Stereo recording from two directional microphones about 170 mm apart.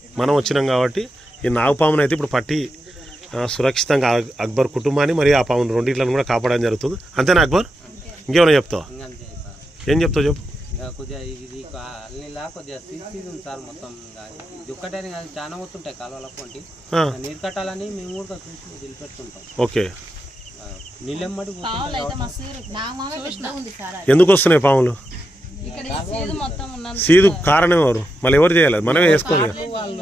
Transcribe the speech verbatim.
మనం వచ్చినాం కాబట్టి ఈ నాగపామును అయితే ఇప్పుడు పట్టి సురక్షితంగా అక్బర్ కుటుంబాన్ని మరి ఆ పామును రెండిట్లను కూడా కాపాడడం జరుగుతుంది. అంతేనా అక్బర్? ఇంకేమైనా చెప్తావా? ఏం చెప్తావు చెప్పు. కొద్దిగా ఇది అల్లిలా కొద్దిగా సీజ్ ఉంది సార్, మొత్తం ఇది ఒక్కటే చాలా వస్తుంటాయి కాలువలకు వంటి నీరు కట్టాలని మేము కూడా చూసి వదిలిపెట్టుకుంటాం. ఓకే, నీళ్ళెమ్మడి ఎందుకు వస్తున్నాయి పాములు? సీదు కారణం ఎవరు? మళ్ళీ ఎవరు చేయాలి? మనమే వేసుకోవాలి.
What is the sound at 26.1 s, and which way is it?
Speech, 5° left (ahead or behind).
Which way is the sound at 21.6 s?
30° right (ahead or behind).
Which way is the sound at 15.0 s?
Centre (ahead or behind).